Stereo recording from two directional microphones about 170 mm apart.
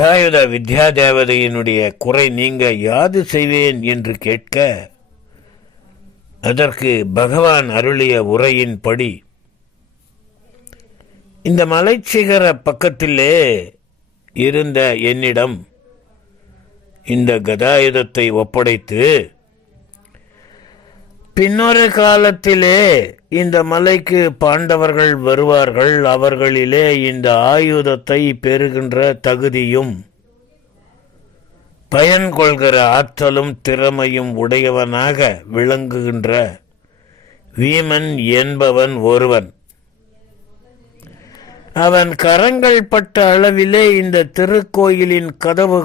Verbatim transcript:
ஆயுத வித்யாதேவதையினுடைய குறை நீங்க யாது செய்வேன் என்று கேட்க, அதற்கு பகவான் அருளிய உரையின்படி, இந்த மலைச்சிகர பக்கத்திலே இருந்த என்னிடம் இந்த கதாயுதத்தை ஒப்படைத்து, பின்னொரு காலத்திலே இந்த மலைக்கு பாண்டவர்கள் வருவார்கள், அவர்களிலே இந்த ஆயுதத்தை பெறுகின்ற தகுதியும் பயன் கொள்கிற ஆற்றலும் திறமையும் உடையவனாக விளங்குகின்ற வீமன் என்பவன் ஒருவன். அவன் கரங்கள் பட்ட அளவிலே இந்த திருக்கோயிலின் கதவு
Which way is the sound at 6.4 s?
20° left (ahead or behind).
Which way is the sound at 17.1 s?
10° left (ahead or behind).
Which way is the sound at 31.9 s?
25° left (ahead or behind).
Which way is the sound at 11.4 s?
20° left (ahead or behind).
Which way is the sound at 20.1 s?
20° left (ahead or behind).